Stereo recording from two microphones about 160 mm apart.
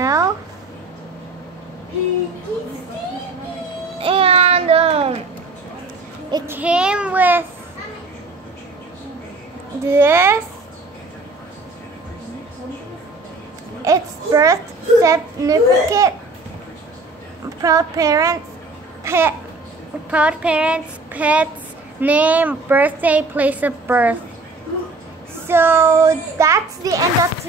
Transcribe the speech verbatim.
Now, and um, it came with this. Its birth certificate, proud parents, pet, proud parents, pets, name, birthday, place of birth. So that's the end of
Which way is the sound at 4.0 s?
35° right (ahead or behind).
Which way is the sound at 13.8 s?
20° right (ahead or behind).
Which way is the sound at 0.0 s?
20° right (ahead or behind).